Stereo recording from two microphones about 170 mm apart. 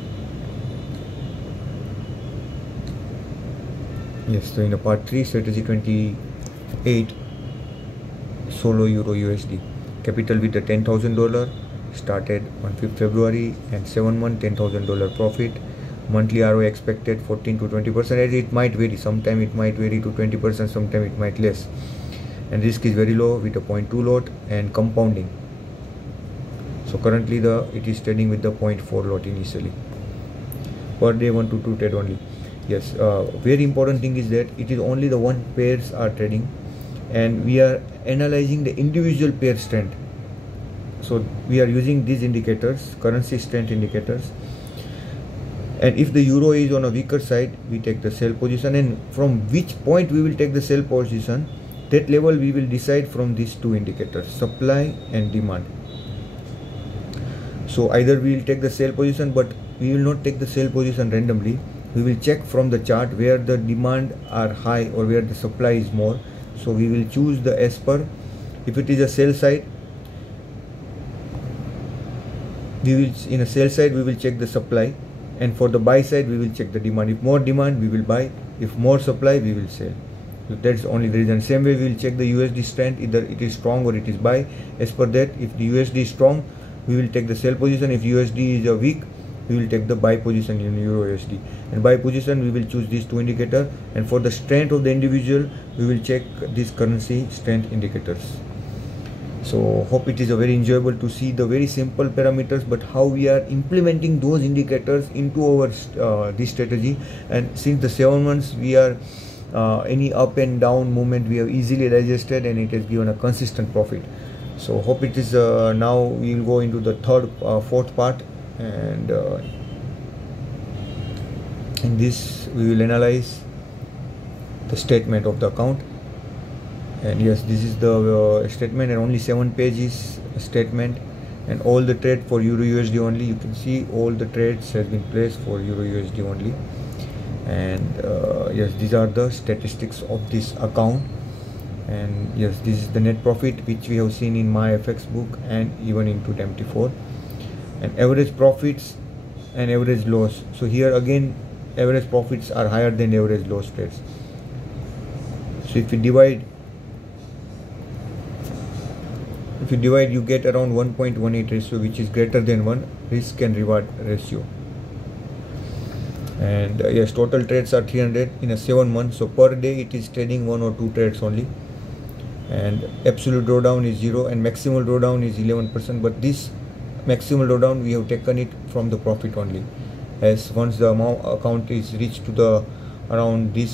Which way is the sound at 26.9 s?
5° left (ahead or behind).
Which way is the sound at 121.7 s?
5° left (ahead or behind).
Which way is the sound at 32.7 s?
5° left (ahead or behind).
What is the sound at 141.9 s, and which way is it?
Speech, 10° left (ahead or behind).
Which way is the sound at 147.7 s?
5° left (ahead or behind).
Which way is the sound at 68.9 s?
5° left (ahead or behind).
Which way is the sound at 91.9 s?
5° left (ahead or behind).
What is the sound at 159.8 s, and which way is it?
Speech, 10° left (ahead or behind).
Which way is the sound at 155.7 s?
10° left (ahead or behind).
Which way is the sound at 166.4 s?
Centre (ahead or behind).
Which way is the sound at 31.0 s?
5° left (ahead or behind).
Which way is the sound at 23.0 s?
5° left (ahead or behind).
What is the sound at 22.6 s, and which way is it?
Speech, 5° left (ahead or behind).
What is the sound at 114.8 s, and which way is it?
Speech, 5° left (ahead or behind).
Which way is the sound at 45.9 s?
5° left (ahead or behind).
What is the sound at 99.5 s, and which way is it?
Speech, centre (ahead or behind).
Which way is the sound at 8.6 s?
10° right (ahead or behind).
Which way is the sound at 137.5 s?
5° left (ahead or behind).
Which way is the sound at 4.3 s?
10° left (ahead or behind).